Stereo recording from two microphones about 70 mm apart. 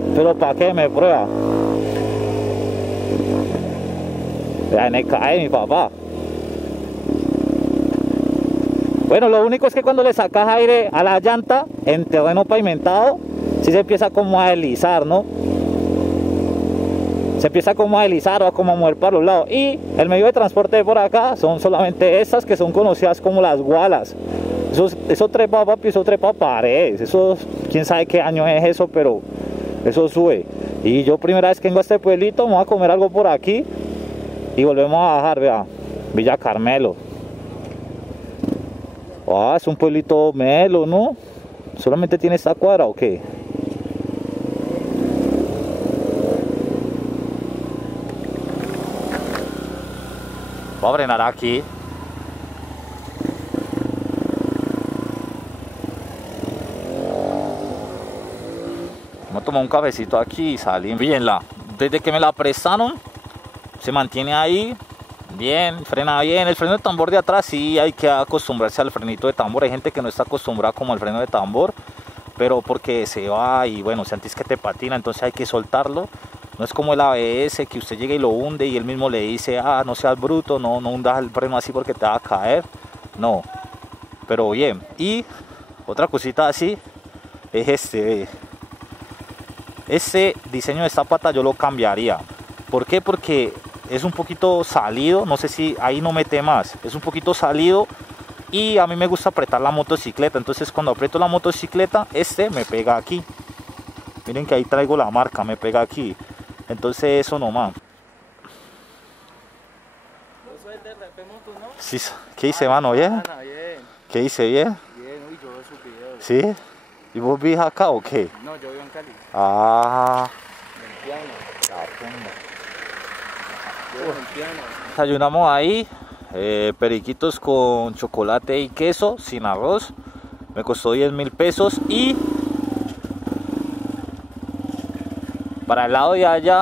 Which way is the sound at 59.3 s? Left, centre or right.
Centre.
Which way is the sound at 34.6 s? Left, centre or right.
Left.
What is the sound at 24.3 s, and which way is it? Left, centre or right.
Vehicle, left.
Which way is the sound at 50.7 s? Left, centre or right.
Left.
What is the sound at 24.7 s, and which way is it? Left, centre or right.
Speech, left.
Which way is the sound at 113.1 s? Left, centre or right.
Left.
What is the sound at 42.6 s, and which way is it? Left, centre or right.
Speech, left.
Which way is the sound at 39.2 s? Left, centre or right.
Left.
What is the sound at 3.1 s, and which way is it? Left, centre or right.
Vehicle, centre.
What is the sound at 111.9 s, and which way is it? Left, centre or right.
Speech, centre.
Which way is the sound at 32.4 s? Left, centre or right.
Left.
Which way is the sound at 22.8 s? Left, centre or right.
Left.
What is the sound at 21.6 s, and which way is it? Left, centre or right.
Speech, left.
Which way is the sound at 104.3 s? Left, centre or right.
Left.